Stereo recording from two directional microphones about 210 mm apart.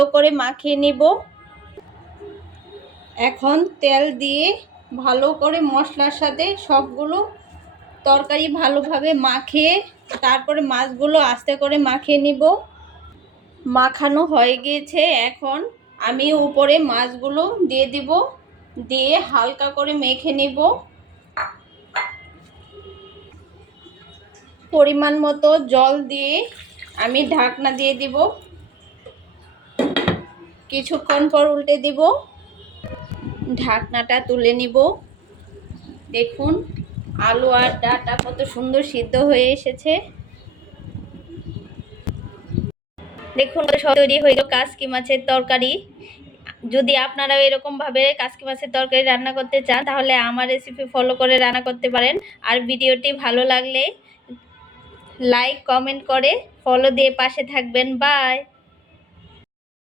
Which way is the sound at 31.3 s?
20° right (ahead or behind).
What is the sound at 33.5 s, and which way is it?
A woman's voice, 30° right (ahead or behind).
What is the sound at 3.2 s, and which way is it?
A woman's voice, 35° right (ahead or behind).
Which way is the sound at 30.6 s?
45° right (ahead or behind).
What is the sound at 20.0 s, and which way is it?
A woman's voice, 40° right (ahead or behind).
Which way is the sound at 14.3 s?
35° right (ahead or behind).